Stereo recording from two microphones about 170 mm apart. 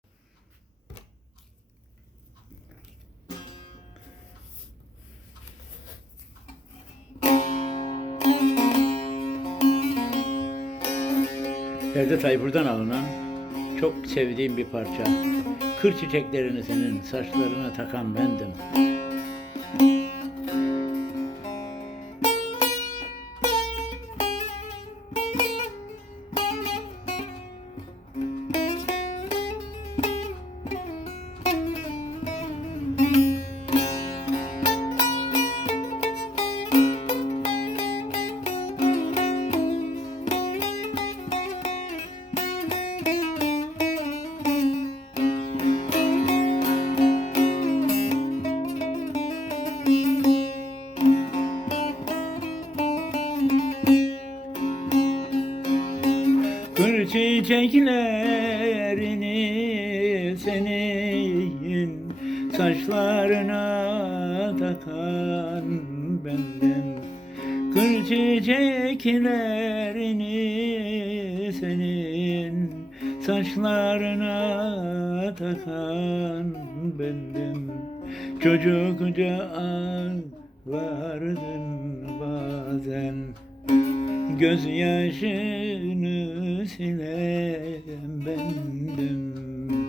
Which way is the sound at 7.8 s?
30° left (ahead or behind).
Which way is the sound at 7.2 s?
40° left (ahead or behind).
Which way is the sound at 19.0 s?
40° left (ahead or behind).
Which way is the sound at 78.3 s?
5° right (ahead or behind).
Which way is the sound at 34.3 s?
50° left (ahead or behind).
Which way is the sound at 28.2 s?
40° left (ahead or behind).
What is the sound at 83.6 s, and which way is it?
Music, 40° left (ahead or behind).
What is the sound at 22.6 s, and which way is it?
Music, 40° left (ahead or behind).